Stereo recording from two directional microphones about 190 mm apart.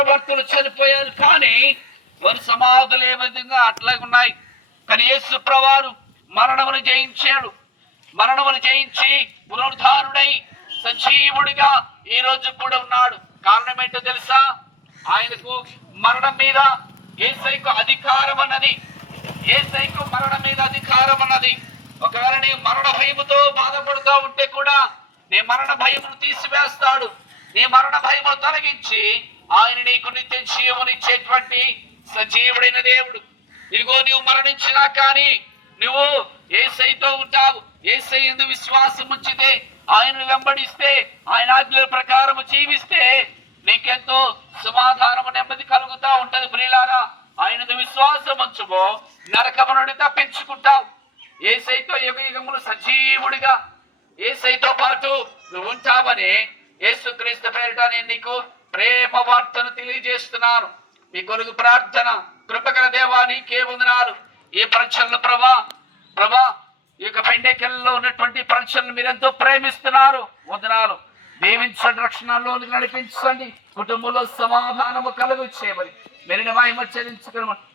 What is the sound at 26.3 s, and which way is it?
Music, 20° right (ahead or behind).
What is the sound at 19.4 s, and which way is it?
Vehicle, 10° right (ahead or behind).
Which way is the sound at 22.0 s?
25° right (ahead or behind).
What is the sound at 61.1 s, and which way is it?
A man's voice, centre (ahead or behind).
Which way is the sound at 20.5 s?
50° right (ahead or behind).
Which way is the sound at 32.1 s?
45° right (ahead or behind).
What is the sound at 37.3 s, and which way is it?
Speech, 50° right (ahead or behind).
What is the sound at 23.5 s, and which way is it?
Speech, 40° right (ahead or behind).